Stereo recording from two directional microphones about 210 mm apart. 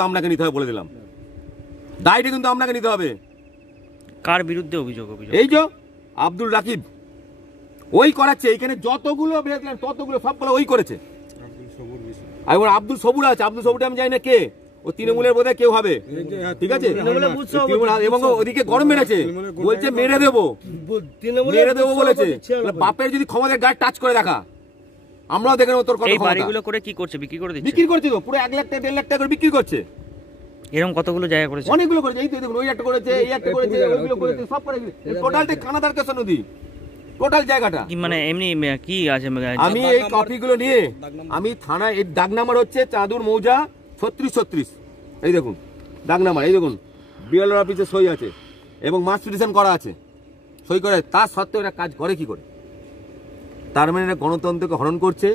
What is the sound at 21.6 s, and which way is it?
A man's voice, 10° left (ahead or behind).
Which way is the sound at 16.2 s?
55° left (ahead or behind).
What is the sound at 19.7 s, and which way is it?
A man's voice, 10° left (ahead or behind).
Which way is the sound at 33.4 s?
50° left (ahead or behind).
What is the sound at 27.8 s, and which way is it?
Speech, 35° left (ahead or behind).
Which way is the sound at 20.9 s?
50° left (ahead or behind).